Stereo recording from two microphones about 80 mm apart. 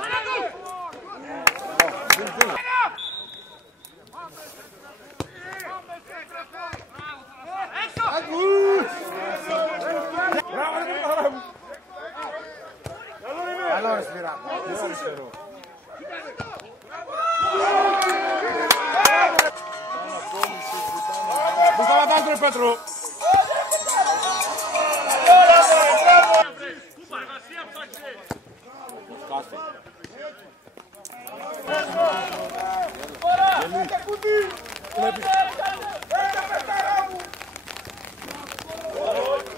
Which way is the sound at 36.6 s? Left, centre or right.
Right.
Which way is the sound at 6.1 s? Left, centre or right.
Left.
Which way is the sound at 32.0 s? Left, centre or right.
Left.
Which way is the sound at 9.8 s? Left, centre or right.
Right.